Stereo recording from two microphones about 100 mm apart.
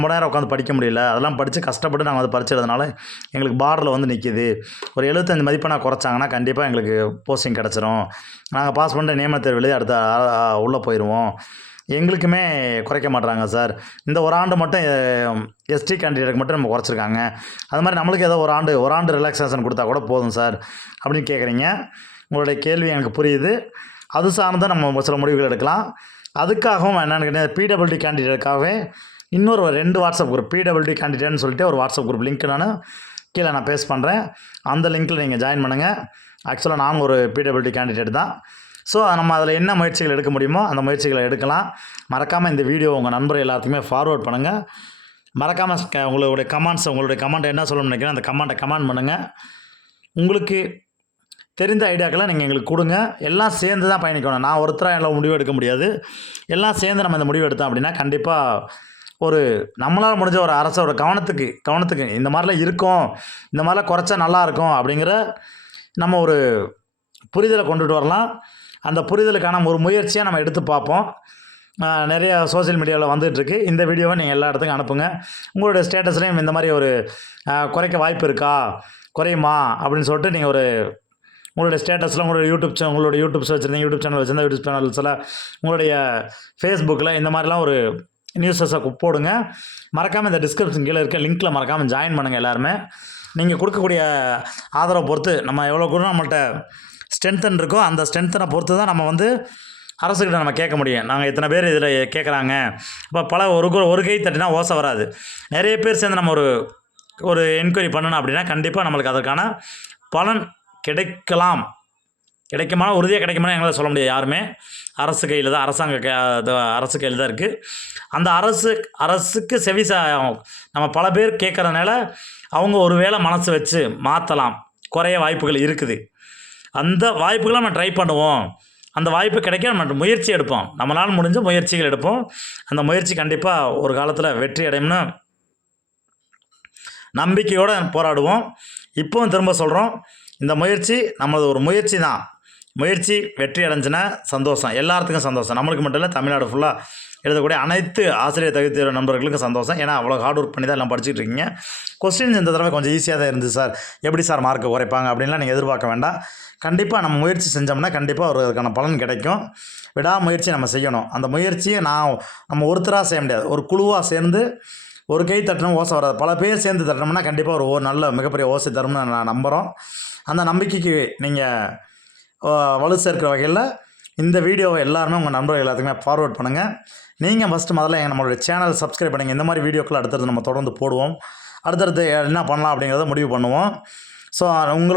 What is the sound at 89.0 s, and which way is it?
A man's voice, 45° left (ahead or behind).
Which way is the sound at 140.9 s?
20° left (ahead or behind).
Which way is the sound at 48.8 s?
60° left (ahead or behind).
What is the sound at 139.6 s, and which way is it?
A man's voice, 25° left (ahead or behind).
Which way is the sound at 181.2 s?
50° left (ahead or behind).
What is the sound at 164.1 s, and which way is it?
A man's voice, 55° left (ahead or behind).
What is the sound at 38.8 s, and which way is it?
A man's voice, 30° left (ahead or behind).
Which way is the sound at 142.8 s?
25° left (ahead or behind).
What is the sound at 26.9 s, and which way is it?
Speech, 25° left (ahead or behind).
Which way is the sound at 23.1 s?
40° left (ahead or behind).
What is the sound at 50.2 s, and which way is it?
Speech, 85° left.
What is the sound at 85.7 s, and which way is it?
A man's voice, 55° left (ahead or behind).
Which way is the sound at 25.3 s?
40° left (ahead or behind).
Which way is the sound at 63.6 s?
40° left (ahead or behind).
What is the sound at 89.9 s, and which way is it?
Speech, 65° left (ahead or behind).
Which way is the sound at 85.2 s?
35° left (ahead or behind).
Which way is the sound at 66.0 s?
40° left (ahead or behind).